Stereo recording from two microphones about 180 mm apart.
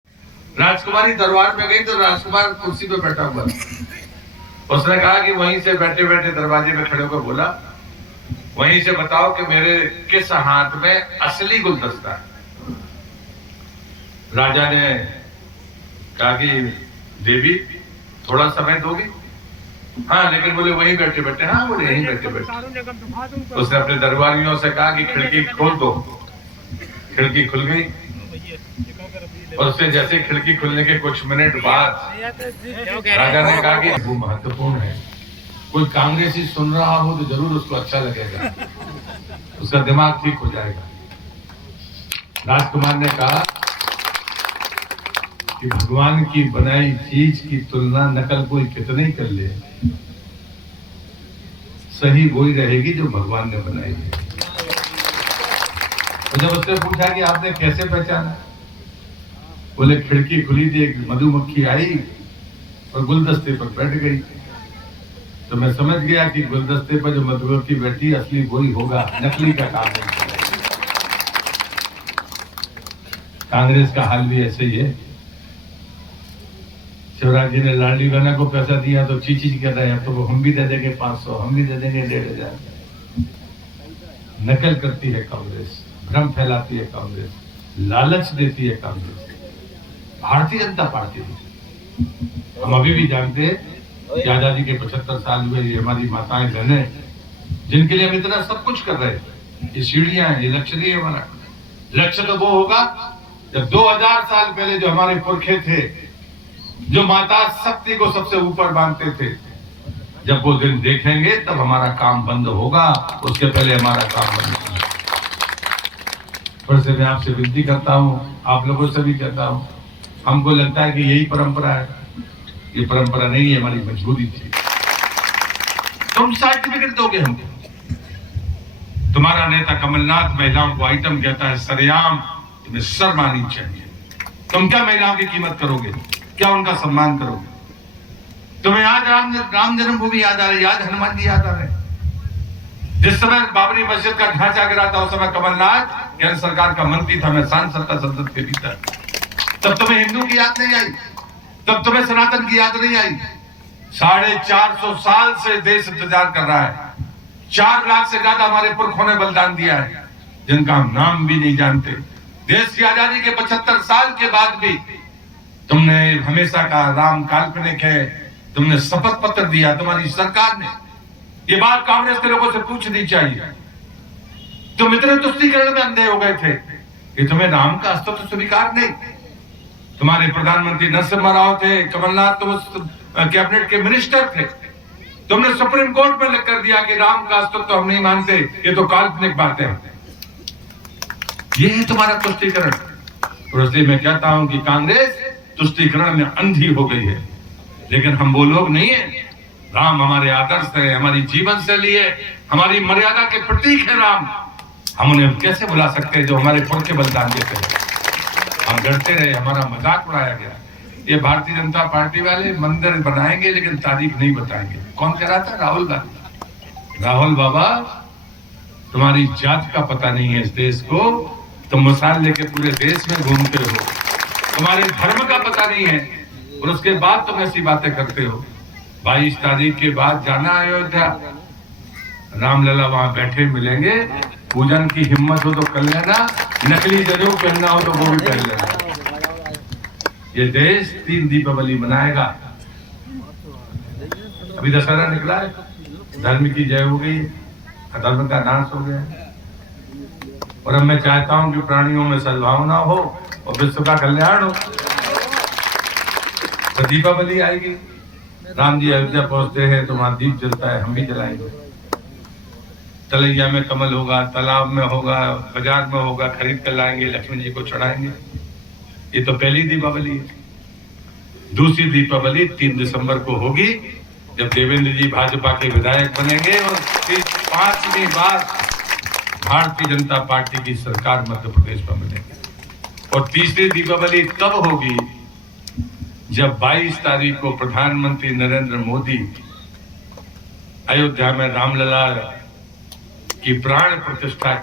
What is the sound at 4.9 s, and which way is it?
A man's voice, 25° right (ahead or behind).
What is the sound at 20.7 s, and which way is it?
A man's voice, 25° right (ahead or behind).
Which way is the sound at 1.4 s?
30° right (ahead or behind).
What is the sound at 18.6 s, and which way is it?
A man's voice, 25° right (ahead or behind).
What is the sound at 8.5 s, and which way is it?
A man's voice, 30° right (ahead or behind).